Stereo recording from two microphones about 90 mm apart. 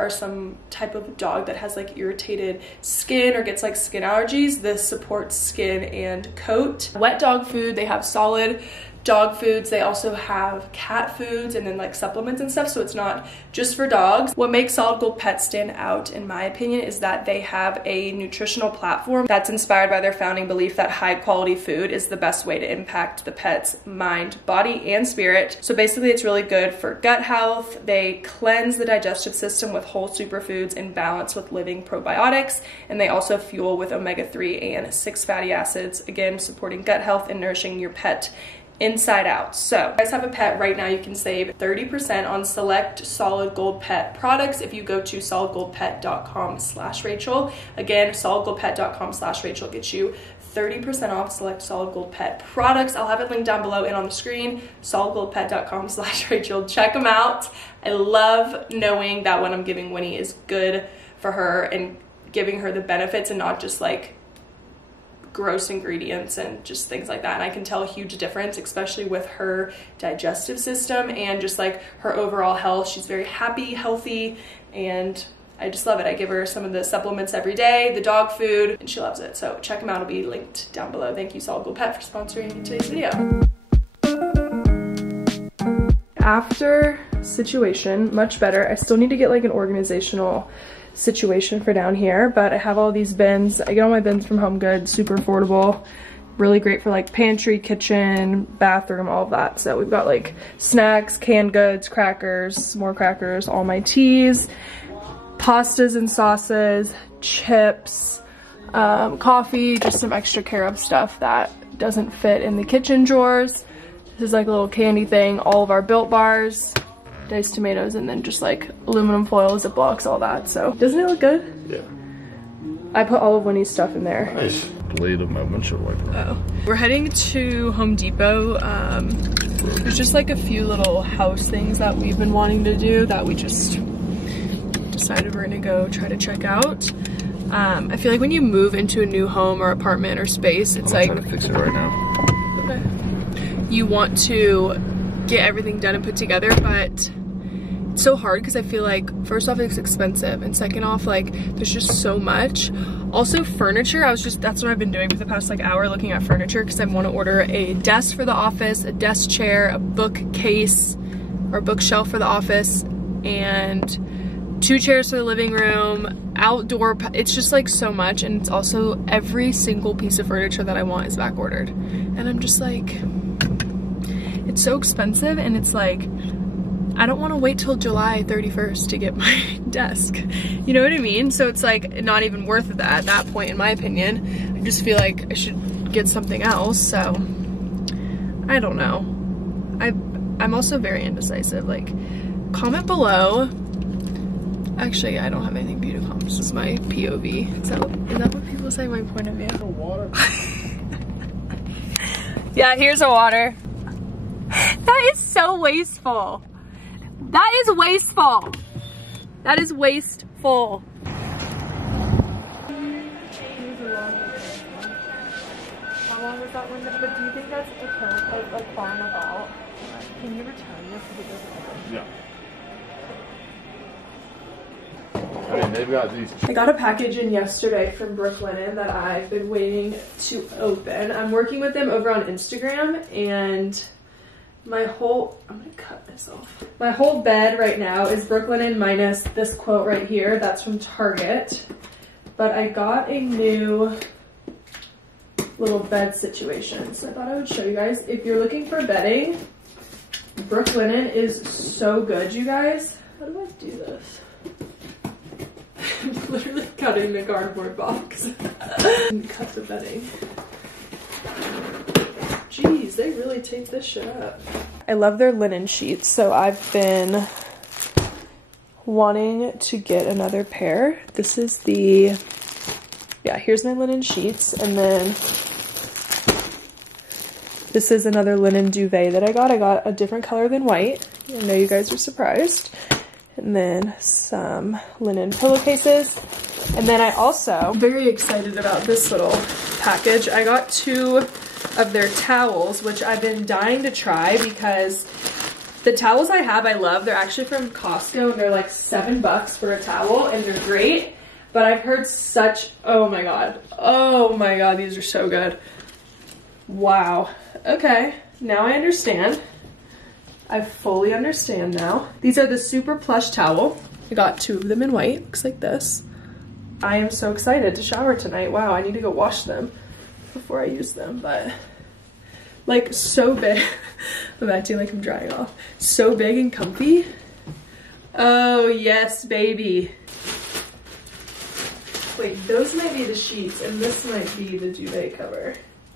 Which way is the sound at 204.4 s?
20° left (ahead or behind).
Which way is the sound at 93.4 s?
20° right (ahead or behind).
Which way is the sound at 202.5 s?
15° left (ahead or behind).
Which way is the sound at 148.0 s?
15° right (ahead or behind).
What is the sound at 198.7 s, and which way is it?
A woman's voice, 15° right (ahead or behind).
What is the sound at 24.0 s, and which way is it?
Speech, 15° right (ahead or behind).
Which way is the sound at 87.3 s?
15° right (ahead or behind).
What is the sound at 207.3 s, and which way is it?
A woman's voice, 20° left (ahead or behind).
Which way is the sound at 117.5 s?
20° right (ahead or behind).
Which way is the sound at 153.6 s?
15° right (ahead or behind).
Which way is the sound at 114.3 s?
15° right (ahead or behind).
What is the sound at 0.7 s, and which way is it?
A woman's voice, 10° right (ahead or behind).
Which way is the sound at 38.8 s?
15° right (ahead or behind).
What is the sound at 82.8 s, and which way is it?
Music, centre (ahead or behind).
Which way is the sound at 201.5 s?
20° right (ahead or behind).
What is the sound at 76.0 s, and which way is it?
Speech, 5° right (ahead or behind).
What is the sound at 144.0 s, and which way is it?
Speech, 15° right (ahead or behind).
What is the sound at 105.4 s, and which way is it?
A woman's voice, 20° right (ahead or behind).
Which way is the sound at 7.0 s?
20° right (ahead or behind).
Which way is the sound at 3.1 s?
5° right (ahead or behind).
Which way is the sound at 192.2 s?
15° right (ahead or behind).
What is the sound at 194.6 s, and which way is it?
Speech, 15° right (ahead or behind).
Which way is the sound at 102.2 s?
10° left (ahead or behind).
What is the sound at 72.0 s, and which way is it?
Speech, 5° right (ahead or behind).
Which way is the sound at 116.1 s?
15° left (ahead or behind).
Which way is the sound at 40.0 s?
Centre (ahead or behind).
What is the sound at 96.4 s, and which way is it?
A woman's voice, 20° right (ahead or behind).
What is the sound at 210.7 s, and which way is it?
Vehicle, 25° right (ahead or behind).